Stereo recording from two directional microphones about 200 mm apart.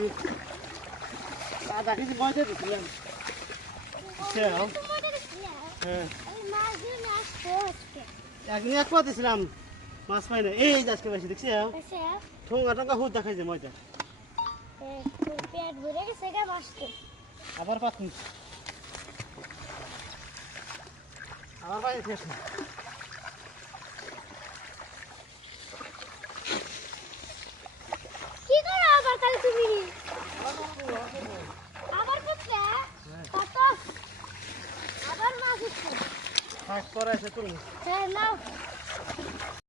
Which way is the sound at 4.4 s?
25° right (ahead or behind).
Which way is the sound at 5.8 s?
60° left (ahead or behind).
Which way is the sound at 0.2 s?
65° left (ahead or behind).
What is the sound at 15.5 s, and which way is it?
Speech, 20° right (ahead or behind).